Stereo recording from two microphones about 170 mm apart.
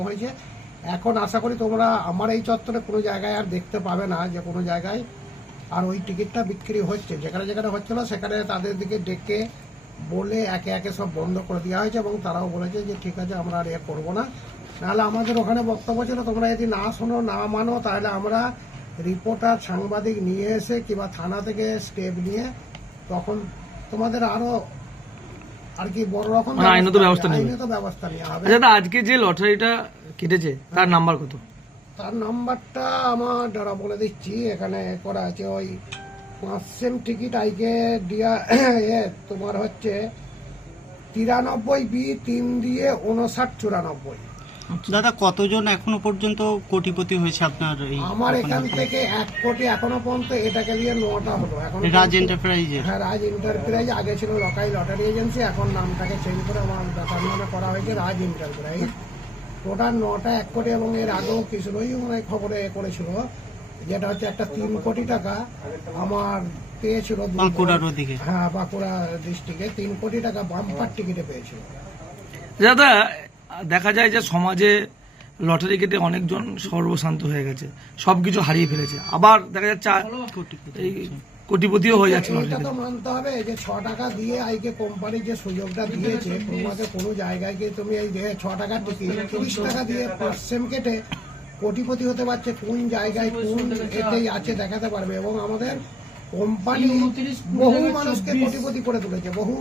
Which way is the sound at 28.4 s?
10° right (ahead or behind).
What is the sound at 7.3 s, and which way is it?
Speech, 10° left (ahead or behind).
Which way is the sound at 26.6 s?
5° right (ahead or behind).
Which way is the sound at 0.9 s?
10° left (ahead or behind).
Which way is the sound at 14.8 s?
15° left (ahead or behind).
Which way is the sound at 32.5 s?
10° left (ahead or behind).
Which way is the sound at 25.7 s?
15° left (ahead or behind).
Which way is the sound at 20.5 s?
15° left (ahead or behind).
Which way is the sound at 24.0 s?
15° left (ahead or behind).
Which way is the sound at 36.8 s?
10° left (ahead or behind).